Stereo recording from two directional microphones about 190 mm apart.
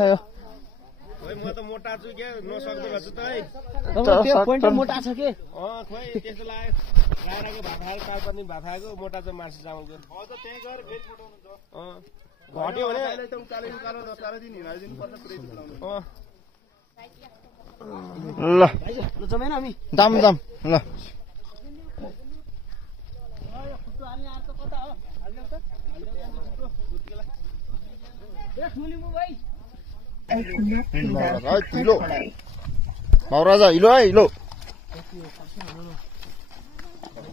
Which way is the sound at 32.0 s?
35° right (ahead or behind).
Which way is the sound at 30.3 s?
40° right (ahead or behind).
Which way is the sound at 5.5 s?
20° left (ahead or behind).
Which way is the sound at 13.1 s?
60° left (ahead or behind).